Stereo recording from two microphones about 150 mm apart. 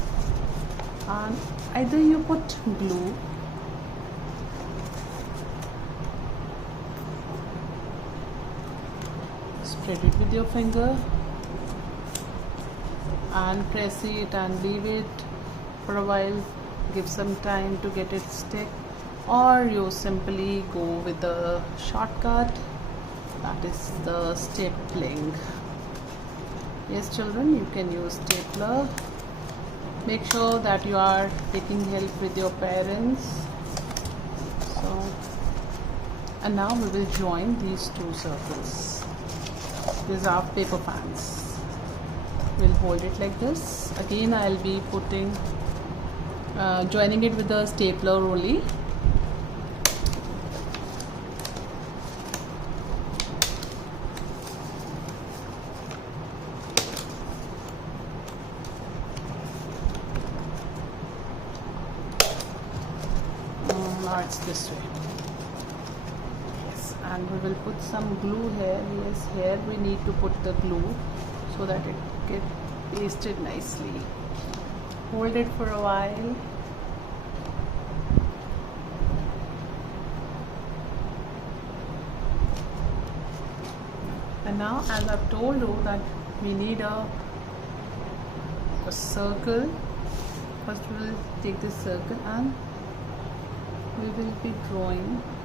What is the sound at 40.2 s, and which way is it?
Speech, 30° right (ahead or behind).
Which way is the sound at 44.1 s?
30° right (ahead or behind).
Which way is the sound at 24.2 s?
30° right (ahead or behind).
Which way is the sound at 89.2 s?
15° right (ahead or behind).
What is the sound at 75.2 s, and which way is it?
Speech, 15° right (ahead or behind).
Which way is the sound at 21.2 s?
Centre (ahead or behind).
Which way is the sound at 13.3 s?
30° right (ahead or behind).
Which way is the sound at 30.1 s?
30° right (ahead or behind).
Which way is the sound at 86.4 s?
15° right (ahead or behind).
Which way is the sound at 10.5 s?
30° right (ahead or behind).